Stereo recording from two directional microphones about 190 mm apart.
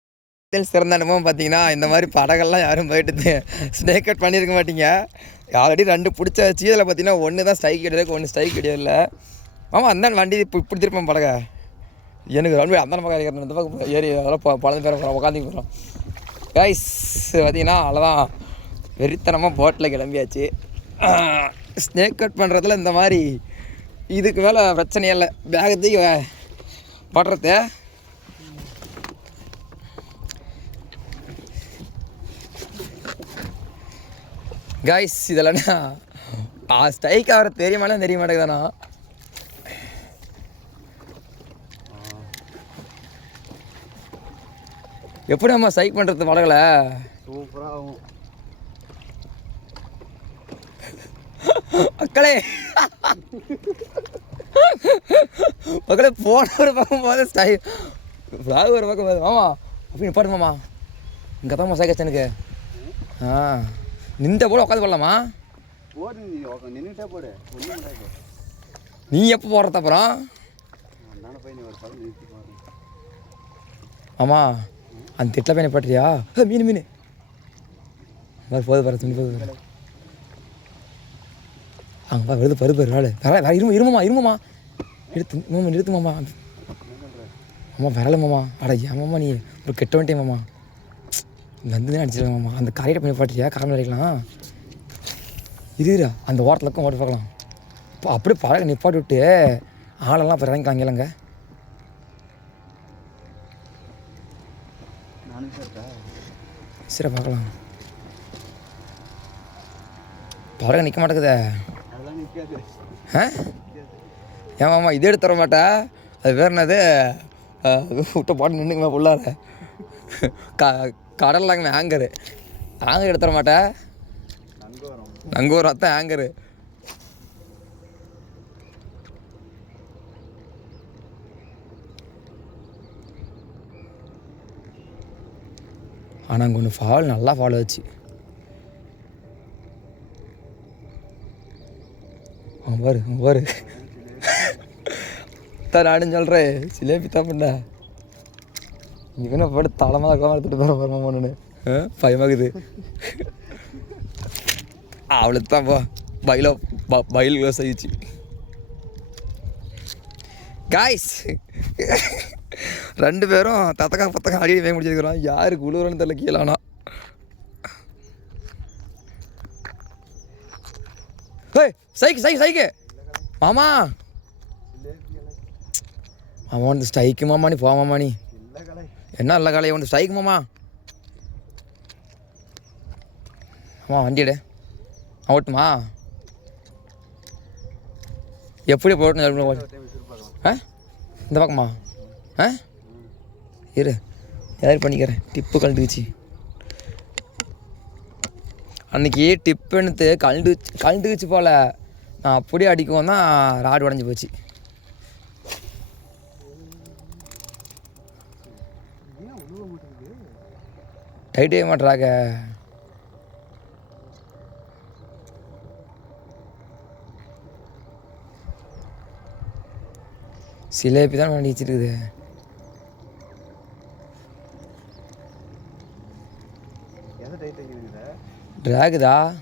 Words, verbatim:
சிறந்த அனுபவம் பார்த்தீங்கன்னா, இந்த மாதிரி படகெல்லாம் யாரும் போயிட்டு ஸ்னேக் கட் பண்ணியிருக்க மாட்டீங்க. ஆல்ரெடி ரெண்டு பிடிச்ச வச்சு இதில் பார்த்தீங்கன்னா ஒன்று தான் ஸ்ட்ரைக் கிடையாது, ஒன்று ஸ்ட்ரைக் கிடையாது. ஆமாம், அந்த வண்டி இப்போ இப்படி திருப்பேன் படக எனக்கு ரொம்ப அந்த பக்கம் இந்த பக்கம் ஏறி அதெல்லாம் பழந்து பேர போகிறோம், உட்காந்து போகிறோம். கைஸ் பார்த்தீங்கன்னா அவ்வளோதான், வெறித்தனமாக போட்டில் கிளம்பியாச்சு. ஸ்னேக் கட் பண்ணுறதுல இந்த மாதிரி இதுக்கு மேலே பிரச்சனையே இல்லை. பேகத்துக்கு படுறது கைஸ் இதெல்லாம்னா ஸ்ட்ரைக் ஆகிற தெரியுமானே தெரிய மாட்டேங்குதாண்ணா. எப்படி அம்மா ஸ்ட்ரைக் பண்ணுறது படகுல சூப்பராகும் மக்களே. மக்களே போன ஒரு பக்கம் போது ஸ்டை ஃப்ளாக் ஒரு பக்கம் போகுது. மாமா அப்படி பாடுங்க மாமா, இங்கே தான் மசாய் கச்சு எனக்கு. ஆ நின்ற போல உட்காந்து போடலாமா? நீ எப்போ போடுறது அப்புறம்? ஆமாம் அந்த திட்டில் போய் நிப்பாட்டுறியா? மீன் மீன் மாதிரி போது பாரு, துணி போது அங்கே வருது பரு பரு வேலை வேற இருமா இருமாம்மா இருமாம்மா நிறுத்து மாமா நிறுத்து மாமா. ஆமாம் வரலை மாமா. அட ஏமாம்மா நீ ஒரு கெட்ட வேண்டிய மாமா வந்து தான் அடிச்சிருக்கேன் மாமா. அந்த கரையிட்ட பண்ணி பாட்டியா காரணம் அடிக்கலாம் இருடா, அந்த ஓரத்தில் இருக்கும் ஓட்டு பார்க்கலாம். இப்போ அப்படியே பழக நிப்பாட்டி விட்டு ஆளெல்லாம் இப்போ இறங்கி காங்கலங்க. சரி பார்க்கலாம், பழக நிற்க மாட்டேங்குதே. ஆ ஏன் மாமா இதே எடுத்து தர மாட்டா? அது வேறு என்னது விட்ட பாட்டு நின்றுக்குமா ஃபுல்லாக க கடல்லாங்க ஆங்கரு ஆங்கர் எடுத்து தர மாட்டேன். அங்கே ஒரு அத்தான் ஆங்கரு. ஆனால் அங்கே ஒன்று ஃபால் நல்லா ஃபால் வச்சு அவன் பாரு அவன் பாரு தான் நானும் சொல்கிறேன் சிலேபி தான் பண்ண இவனை போட்டு தலைமாக இருக்காமல் எடுத்துகிட்டு போகிற போகிறோம் ஒன்று பயமாகுது. அவ்வளோ தான் போ பயிலோ பயில் க்ளோஸ் ஆகிடுச்சு காய்ஸ். ரெண்டு பேரும் தத்தக்கா பத்தக்கா அடிக்கடி போய் முடிச்சிருக்கிறோம். யாருக்கு உழுவுறன்னு தெரியல கீழே. ஆனால் ஏய் சைக்கு சைக்கு சைக்கு மாமா மாமா வந்து ஸ்ட்ரைக்கு மாமா நீ போ மாமா நீ என்ன இல்லை காலையை வந்து ஸ்ட்ரைக்கு மாமா. ஆமாம் வண்டிடு ஓட்டுமா எப்படி போட்டணும்? ஆ இந்த பக்கமா? ஆ இரு யார் பண்ணிக்கிறேன். டிப்பு கழண்டுச்சு அன்றைக்கி டிப்புன்னுத்து கழண்டு கழண்டுக்குச்சு போல். நான் அப்படியே அடிக்கவும் தான் ராடு உடஞ்சி போச்சு. டைட் ஆக மாட்டுறாங்க. சிலேபி தான் வண்டி வச்சிருக்குது. ட்ராகுதா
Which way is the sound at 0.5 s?
40° left (ahead or behind).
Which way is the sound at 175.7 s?
75° left (ahead or behind).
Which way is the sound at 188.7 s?
70° left (ahead or behind).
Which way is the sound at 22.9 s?
40° left (ahead or behind).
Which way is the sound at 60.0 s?
70° left (ahead or behind).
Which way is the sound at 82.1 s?
75° left (ahead or behind).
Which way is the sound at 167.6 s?
75° left (ahead or behind).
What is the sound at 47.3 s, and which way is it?
Speech, 20° right (ahead or behind).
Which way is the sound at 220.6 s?
70° left (ahead or behind).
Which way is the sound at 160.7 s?
70° left (ahead or behind).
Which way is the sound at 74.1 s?
75° left (ahead or behind).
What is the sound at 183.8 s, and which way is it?
Speech, 75° left (ahead or behind).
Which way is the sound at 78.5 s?
70° left (ahead or behind).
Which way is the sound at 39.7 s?
65° left (ahead or behind).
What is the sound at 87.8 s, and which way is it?
Speech, 70° left (ahead or behind).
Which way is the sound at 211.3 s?
70° left (ahead or behind).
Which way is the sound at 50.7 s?
65° left (ahead or behind).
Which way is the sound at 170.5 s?
30° right (ahead or behind).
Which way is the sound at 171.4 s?
70° left (ahead or behind).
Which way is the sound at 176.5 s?
75° left (ahead or behind).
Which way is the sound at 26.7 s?
35° left (ahead or behind).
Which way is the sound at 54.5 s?
75° left (ahead or behind).